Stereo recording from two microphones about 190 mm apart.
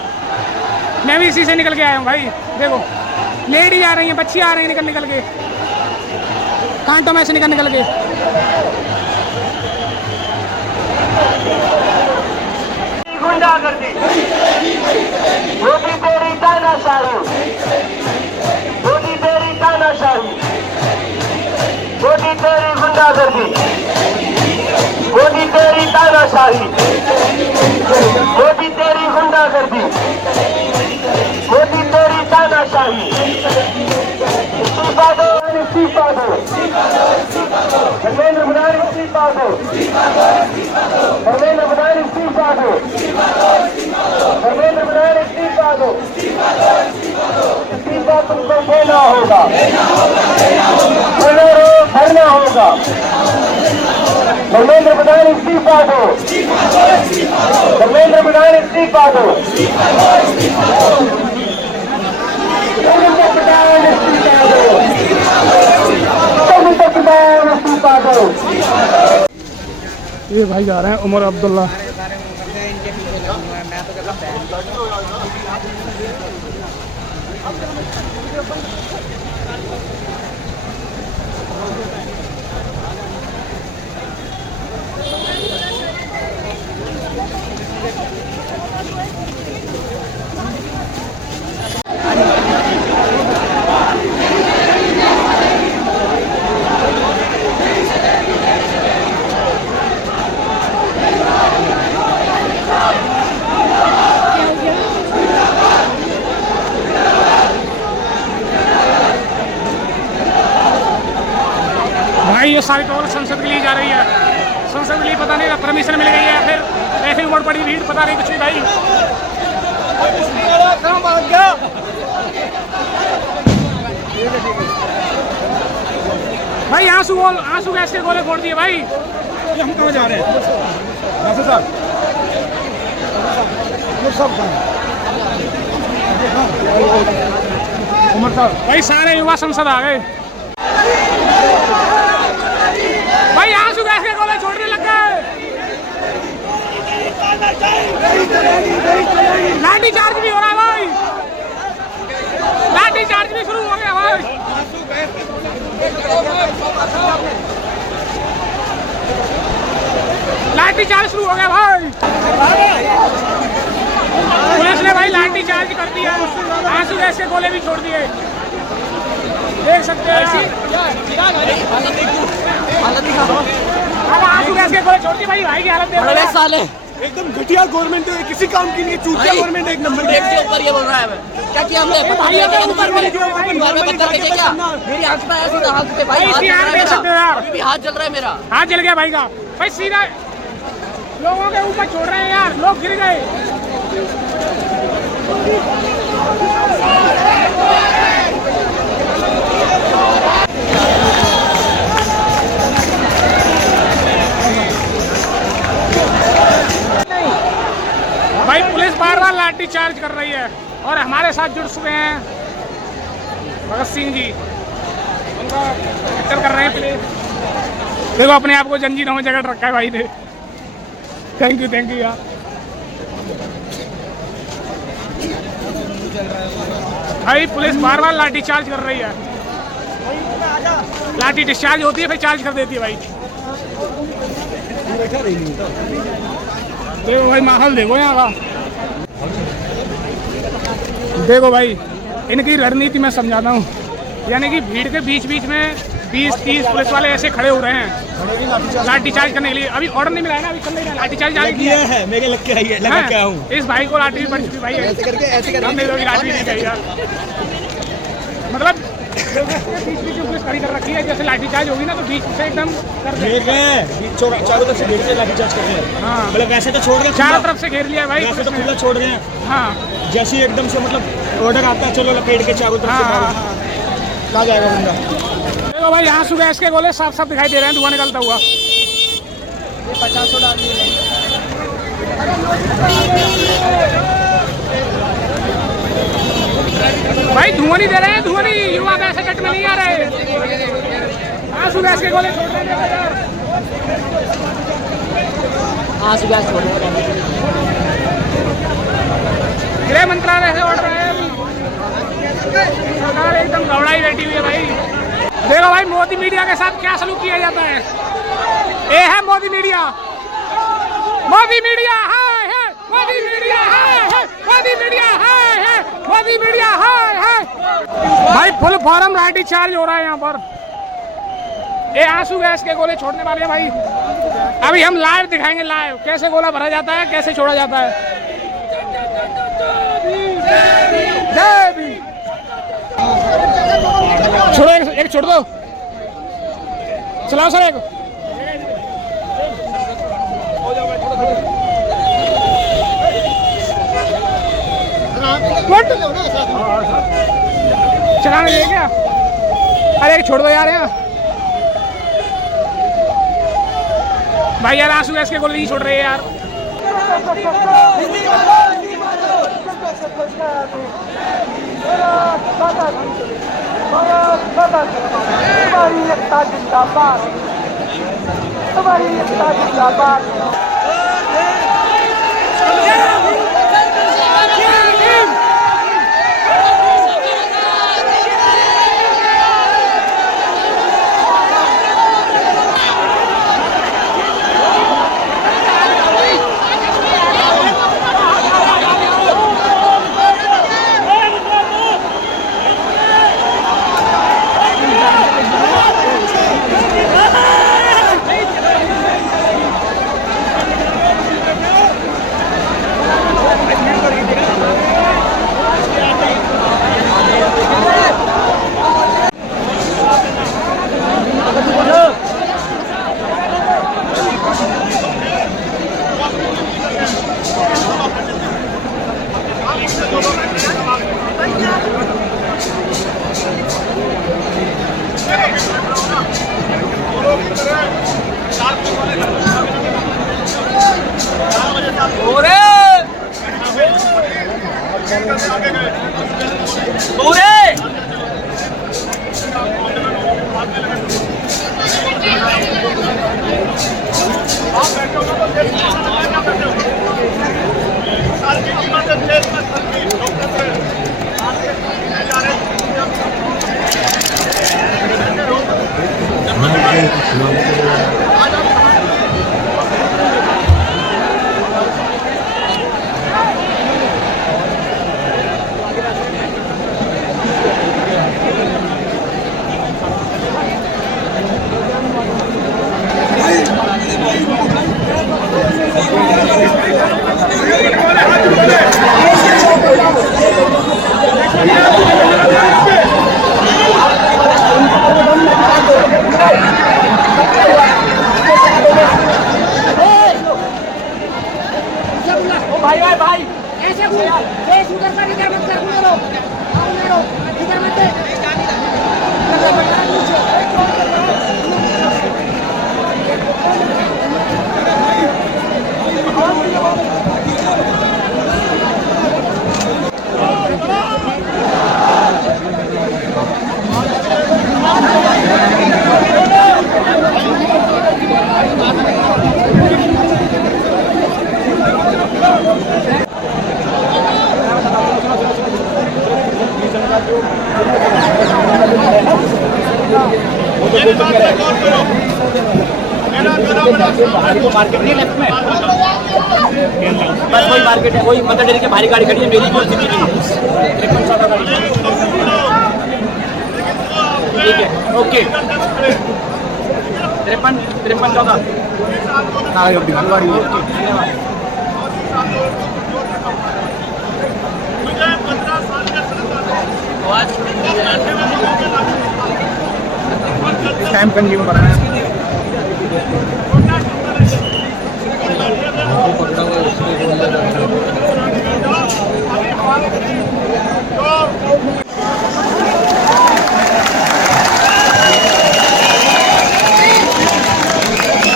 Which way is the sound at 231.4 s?
Centre (ahead or behind).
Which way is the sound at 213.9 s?
5° right (ahead or behind).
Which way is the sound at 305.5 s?
10° right (ahead or behind).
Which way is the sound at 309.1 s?
15° left (ahead or behind).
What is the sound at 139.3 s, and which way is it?
Speech, centre (ahead or behind).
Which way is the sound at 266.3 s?
40° left (ahead or behind).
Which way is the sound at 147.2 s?
40° right (ahead or behind).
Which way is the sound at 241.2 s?
25° right (ahead or behind).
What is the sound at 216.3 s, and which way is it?
A man's voice, 5° right (ahead or behind).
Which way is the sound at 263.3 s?
30° left (ahead or behind).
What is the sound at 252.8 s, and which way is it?
A man's voice, centre (ahead or behind).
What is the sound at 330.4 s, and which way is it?
Battle cry, 65° right (ahead or behind).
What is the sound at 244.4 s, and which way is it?
A man's voice, centre (ahead or behind).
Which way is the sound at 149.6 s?
20° left (ahead or behind).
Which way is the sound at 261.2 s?
5° left (ahead or behind).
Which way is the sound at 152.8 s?
Centre (ahead or behind).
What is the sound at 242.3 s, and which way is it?
Speech, 15° right (ahead or behind).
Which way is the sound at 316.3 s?
15° right (ahead or behind).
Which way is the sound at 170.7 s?
25° left (ahead or behind).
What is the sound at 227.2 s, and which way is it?
A man's voice, centre (ahead or behind).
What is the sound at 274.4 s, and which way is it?
A man's voice, 25° left (ahead or behind).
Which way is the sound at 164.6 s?
Centre (ahead or behind).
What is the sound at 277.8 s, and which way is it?
Speech, 10° right (ahead or behind).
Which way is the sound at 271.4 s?
20° left (ahead or behind).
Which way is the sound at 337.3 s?
30° right (ahead or behind).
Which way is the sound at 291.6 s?
15° right (ahead or behind).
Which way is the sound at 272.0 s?
35° left (ahead or behind).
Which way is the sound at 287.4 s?
Centre (ahead or behind).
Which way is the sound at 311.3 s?
5° left (ahead or behind).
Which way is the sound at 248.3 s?
20° right (ahead or behind).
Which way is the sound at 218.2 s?
5° right (ahead or behind).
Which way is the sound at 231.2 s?
Centre (ahead or behind).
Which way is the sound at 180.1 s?
35° left (ahead or behind).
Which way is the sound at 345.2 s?
5° right (ahead or behind).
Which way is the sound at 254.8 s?
65° right (ahead or behind).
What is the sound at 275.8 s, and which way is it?
A man's voice, 25° right (ahead or behind).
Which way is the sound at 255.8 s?
Centre (ahead or behind).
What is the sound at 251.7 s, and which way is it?
Speech, 35° left (ahead or behind).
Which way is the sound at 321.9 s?
5° left (ahead or behind).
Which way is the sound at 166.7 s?
Centre (ahead or behind).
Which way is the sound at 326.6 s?
Centre (ahead or behind).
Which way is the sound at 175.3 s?
10° right (ahead or behind).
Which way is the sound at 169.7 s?
15° right (ahead or behind).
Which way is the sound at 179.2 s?
70° left (ahead or behind).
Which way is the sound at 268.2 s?
35° left (ahead or behind).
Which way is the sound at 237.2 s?
65° right (ahead or behind).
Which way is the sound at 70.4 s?
25° right (ahead or behind).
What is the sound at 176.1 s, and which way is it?
Speech, 15° left (ahead or behind).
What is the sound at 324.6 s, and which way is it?
A man's voice, centre (ahead or behind).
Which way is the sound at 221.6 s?
45° right (ahead or behind).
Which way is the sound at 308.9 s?
5° right (ahead or behind).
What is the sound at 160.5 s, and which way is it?
Speech, 5° left (ahead or behind).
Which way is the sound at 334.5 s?
35° right (ahead or behind).